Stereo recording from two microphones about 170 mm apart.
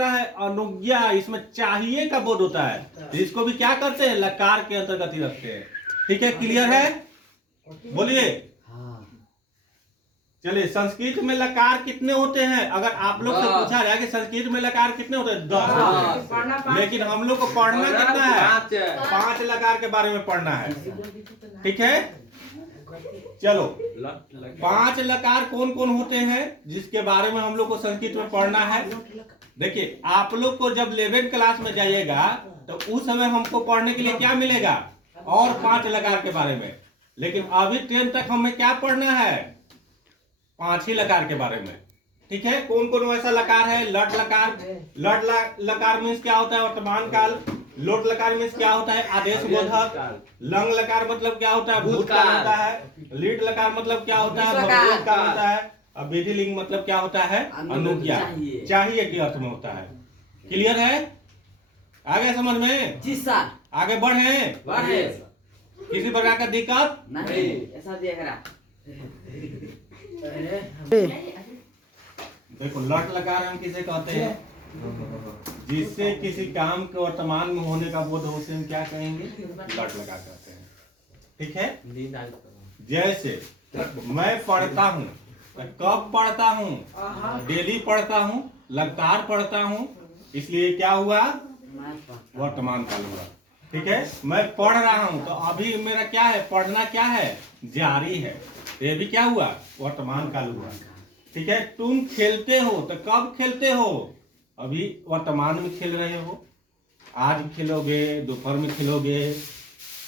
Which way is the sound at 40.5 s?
25° right (ahead or behind).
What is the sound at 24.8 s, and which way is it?
Speech, 25° right (ahead or behind).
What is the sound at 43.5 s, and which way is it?
Speech, 25° right (ahead or behind).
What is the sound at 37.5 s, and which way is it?
Speech, 25° right (ahead or behind).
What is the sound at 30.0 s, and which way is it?
Speech, 25° right (ahead or behind).